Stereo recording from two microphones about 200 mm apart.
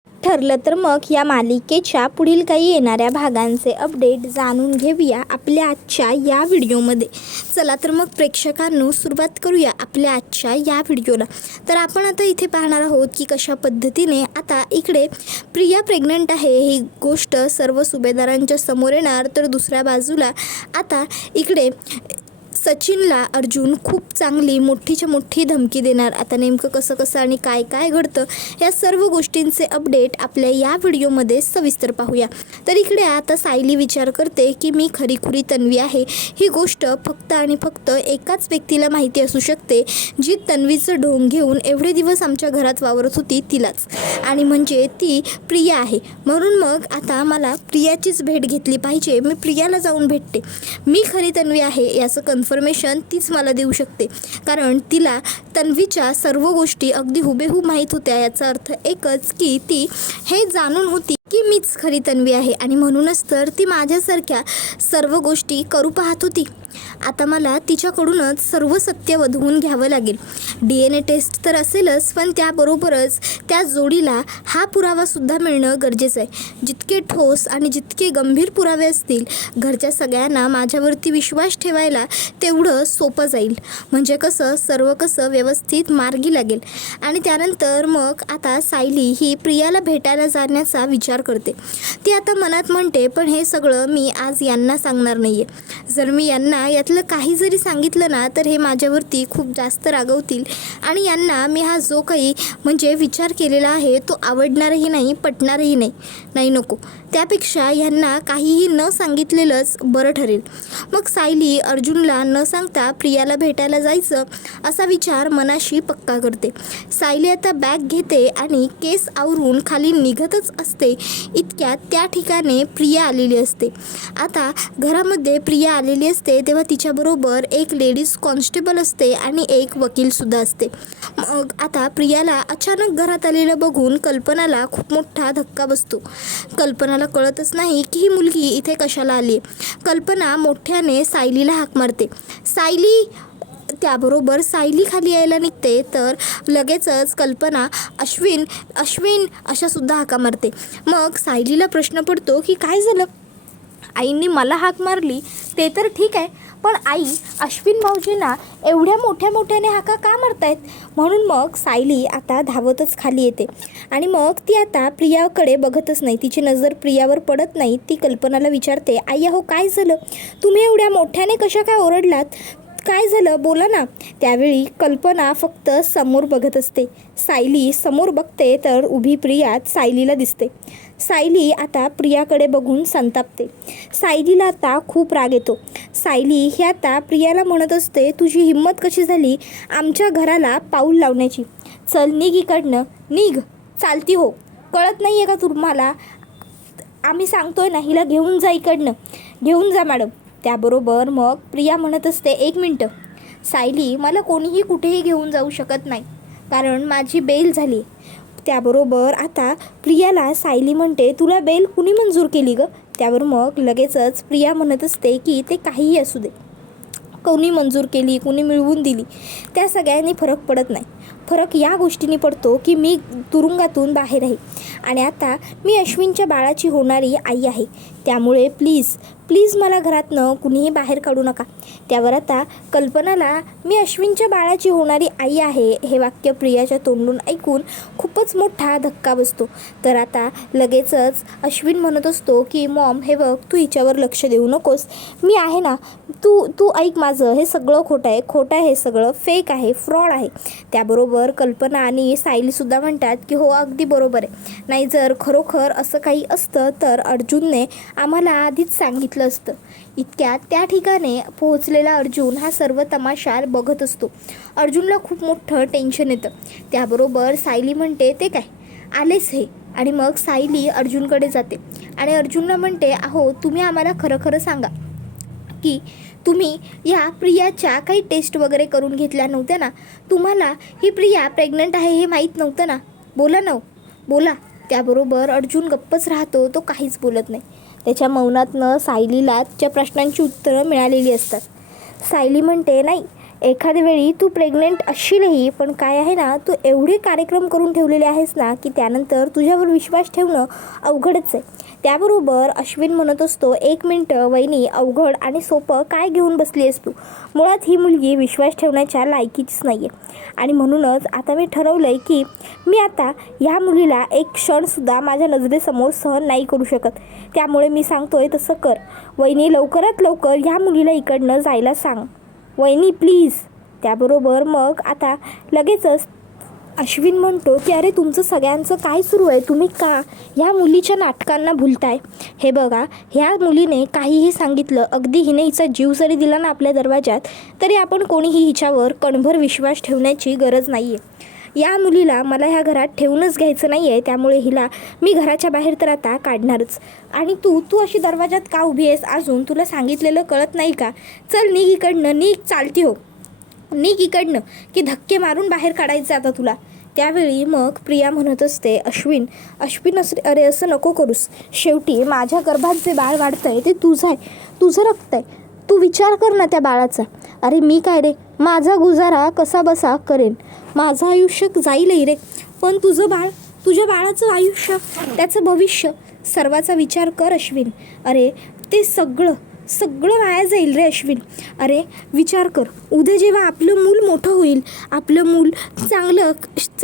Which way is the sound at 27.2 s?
45° left (ahead or behind).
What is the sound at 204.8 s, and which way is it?
A woman's voice, 45° left (ahead or behind).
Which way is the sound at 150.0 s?
90° left.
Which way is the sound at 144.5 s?
45° left (ahead or behind).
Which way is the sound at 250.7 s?
35° left (ahead or behind).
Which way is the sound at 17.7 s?
85° left.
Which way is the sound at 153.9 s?
Centre (ahead or behind).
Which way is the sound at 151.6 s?
70° left (ahead or behind).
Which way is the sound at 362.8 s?
25° right (ahead or behind).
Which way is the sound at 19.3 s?
50° left (ahead or behind).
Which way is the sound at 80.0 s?
45° left (ahead or behind).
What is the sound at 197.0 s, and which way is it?
A woman's voice, 40° left (ahead or behind).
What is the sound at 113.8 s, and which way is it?
A woman's voice, 45° left (ahead or behind).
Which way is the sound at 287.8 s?
25° left (ahead or behind).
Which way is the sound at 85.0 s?
45° left (ahead or behind).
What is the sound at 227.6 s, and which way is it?
A woman's voice, 35° left (ahead or behind).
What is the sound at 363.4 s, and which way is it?
Speech, 20° left (ahead or behind).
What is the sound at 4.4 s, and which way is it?
A woman's voice, 25° left (ahead or behind).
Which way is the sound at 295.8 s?
35° left (ahead or behind).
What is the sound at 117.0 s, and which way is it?
A woman's voice, 45° left (ahead or behind).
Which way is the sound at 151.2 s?
50° left (ahead or behind).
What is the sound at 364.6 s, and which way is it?
A woman's voice, 15° left (ahead or behind).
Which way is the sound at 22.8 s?
45° left (ahead or behind).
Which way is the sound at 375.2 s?
40° left (ahead or behind).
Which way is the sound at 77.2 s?
50° left (ahead or behind).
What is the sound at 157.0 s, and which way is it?
A woman's voice, 5° left (ahead or behind).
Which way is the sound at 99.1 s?
50° left (ahead or behind).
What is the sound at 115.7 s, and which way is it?
Speech, 90° left.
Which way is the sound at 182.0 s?
35° left (ahead or behind).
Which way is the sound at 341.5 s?
35° left (ahead or behind).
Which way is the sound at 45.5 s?
45° left (ahead or behind).